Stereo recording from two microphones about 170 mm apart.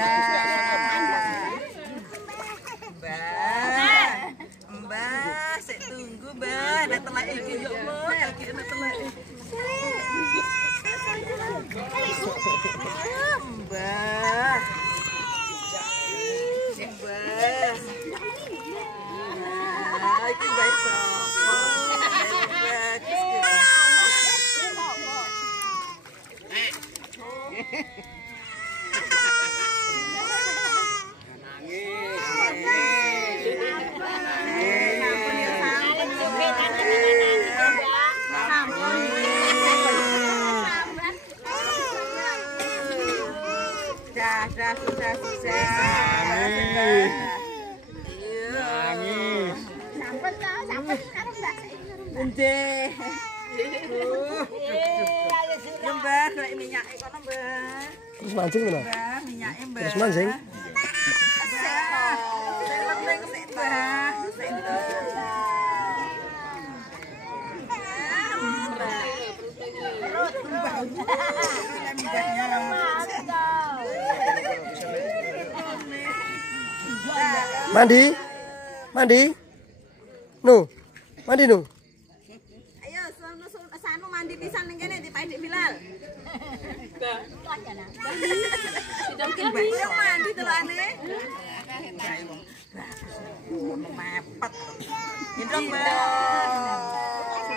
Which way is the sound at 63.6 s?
10° left (ahead or behind).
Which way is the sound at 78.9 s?
25° left (ahead or behind).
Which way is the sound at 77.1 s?
15° right (ahead or behind).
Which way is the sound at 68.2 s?
15° left (ahead or behind).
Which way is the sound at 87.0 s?
25° right (ahead or behind).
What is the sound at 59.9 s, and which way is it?
Speech, 20° left (ahead or behind).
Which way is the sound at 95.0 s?
20° left (ahead or behind).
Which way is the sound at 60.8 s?
20° left (ahead or behind).